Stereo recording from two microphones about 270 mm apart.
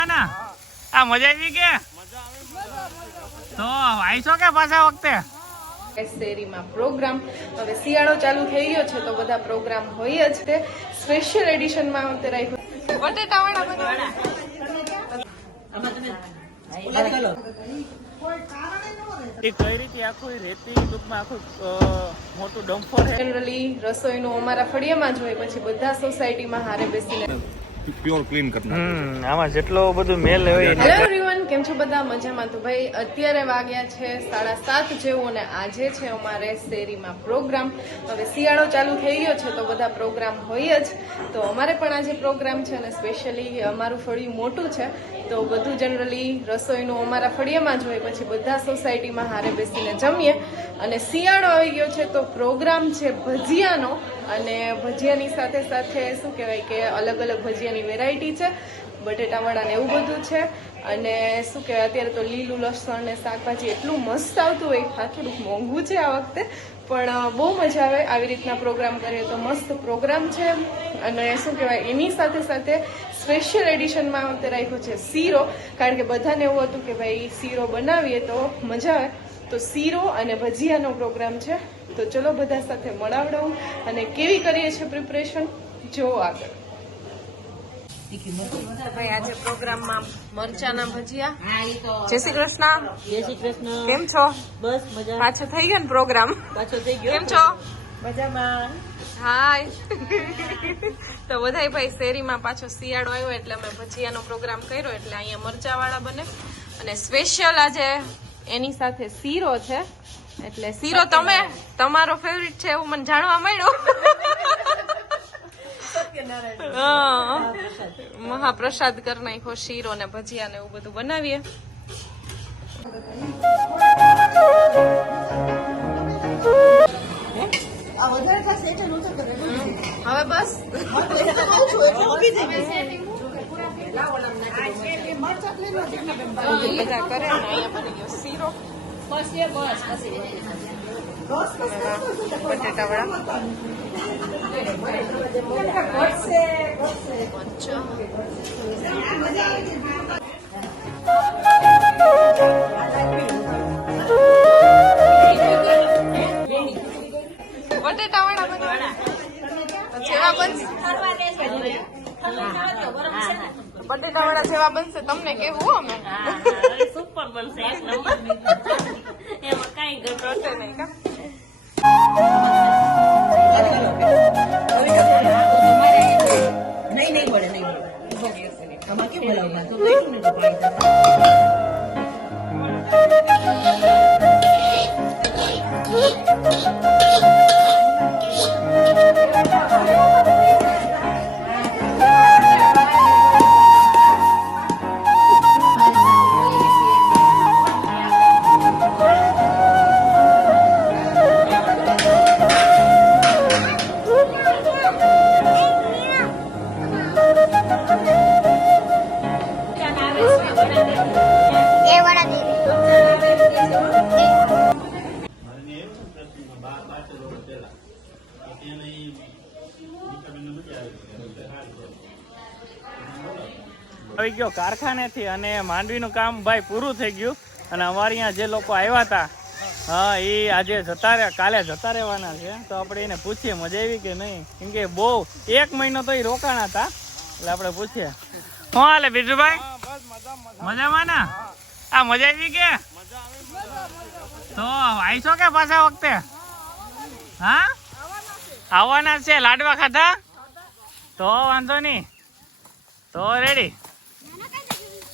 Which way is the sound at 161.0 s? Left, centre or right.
Right.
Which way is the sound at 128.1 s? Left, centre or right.
Centre.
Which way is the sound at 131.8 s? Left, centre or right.
Centre.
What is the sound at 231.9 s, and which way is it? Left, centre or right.
Speech, centre.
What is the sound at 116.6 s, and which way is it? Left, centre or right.
A woman's voice, centre.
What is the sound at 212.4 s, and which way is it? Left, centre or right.
Music, centre.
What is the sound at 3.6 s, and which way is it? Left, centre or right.
A woman's voice, centre.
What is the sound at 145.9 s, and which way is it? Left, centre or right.
Speech, centre.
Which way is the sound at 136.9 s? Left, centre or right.
Centre.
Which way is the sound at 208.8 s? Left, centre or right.
Centre.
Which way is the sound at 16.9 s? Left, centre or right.
Right.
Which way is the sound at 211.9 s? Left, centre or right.
Centre.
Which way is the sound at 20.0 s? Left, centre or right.
Centre.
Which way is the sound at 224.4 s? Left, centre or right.
Centre.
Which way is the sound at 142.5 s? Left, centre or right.
Centre.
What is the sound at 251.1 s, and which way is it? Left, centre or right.
Speech, centre.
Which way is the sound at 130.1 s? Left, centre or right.
Centre.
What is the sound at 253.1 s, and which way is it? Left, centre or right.
Speech, centre.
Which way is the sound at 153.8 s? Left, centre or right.
Centre.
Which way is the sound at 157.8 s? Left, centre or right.
Centre.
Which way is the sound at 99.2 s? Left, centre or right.
Centre.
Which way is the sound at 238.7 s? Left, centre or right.
Centre.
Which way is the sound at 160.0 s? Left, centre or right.
Centre.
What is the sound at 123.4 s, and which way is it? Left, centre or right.
Flute, centre.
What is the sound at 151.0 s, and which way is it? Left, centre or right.
Flute, centre.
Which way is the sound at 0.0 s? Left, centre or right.
Centre.